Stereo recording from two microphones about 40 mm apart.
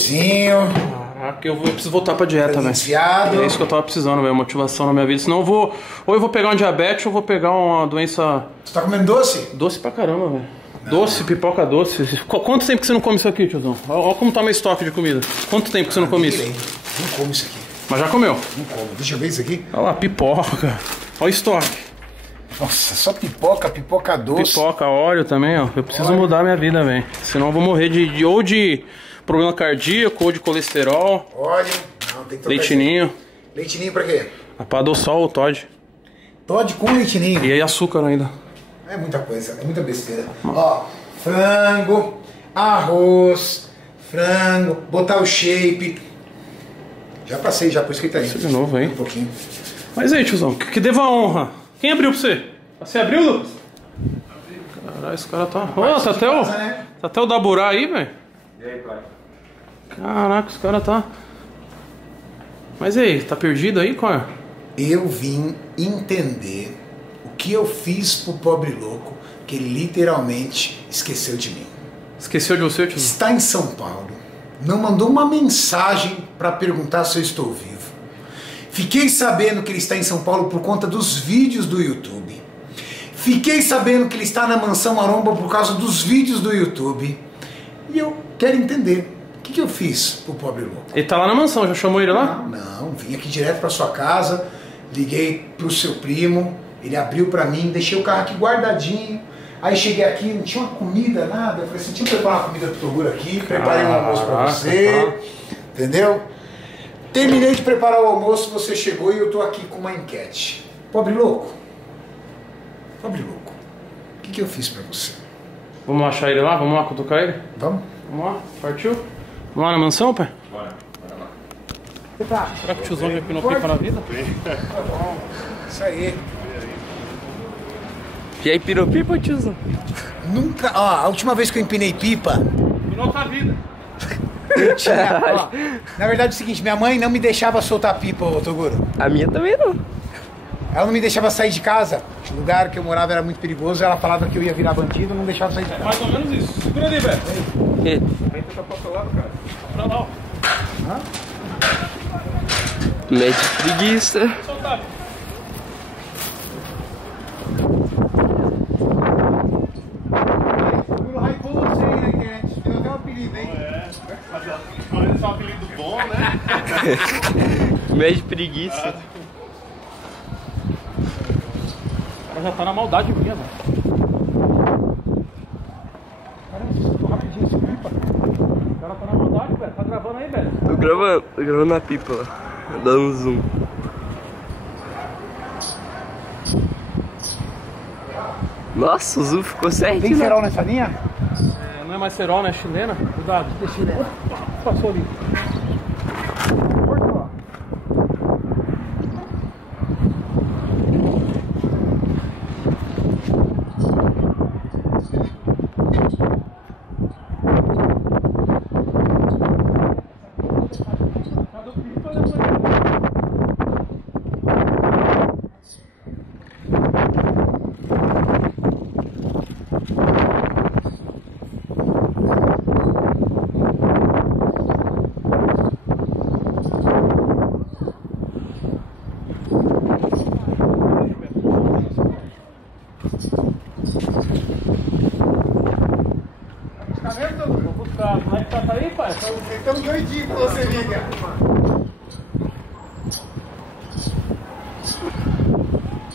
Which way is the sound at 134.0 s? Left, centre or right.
Centre.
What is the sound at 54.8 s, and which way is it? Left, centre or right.
Speech, centre.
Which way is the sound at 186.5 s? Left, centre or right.
Right.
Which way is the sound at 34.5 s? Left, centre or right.
Centre.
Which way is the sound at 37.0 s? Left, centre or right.
Right.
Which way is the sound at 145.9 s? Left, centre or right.
Right.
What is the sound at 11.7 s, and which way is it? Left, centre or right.
Speech, left.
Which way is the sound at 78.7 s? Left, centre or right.
Centre.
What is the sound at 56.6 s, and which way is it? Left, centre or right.
Speech, centre.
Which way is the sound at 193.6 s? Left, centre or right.
Right.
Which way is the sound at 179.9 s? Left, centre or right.
Right.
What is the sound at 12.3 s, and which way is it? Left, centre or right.
Speech, left.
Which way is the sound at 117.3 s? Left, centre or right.
Centre.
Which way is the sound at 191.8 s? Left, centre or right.
Right.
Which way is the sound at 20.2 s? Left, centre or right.
Centre.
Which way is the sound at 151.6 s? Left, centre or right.
Left.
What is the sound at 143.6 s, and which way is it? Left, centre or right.
Speech, left.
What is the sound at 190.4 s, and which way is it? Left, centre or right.
Speech, centre.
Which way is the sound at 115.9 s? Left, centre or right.
Centre.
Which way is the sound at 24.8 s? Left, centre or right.
Left.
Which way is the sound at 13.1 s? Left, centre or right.
Left.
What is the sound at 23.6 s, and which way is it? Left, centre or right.
Speech, right.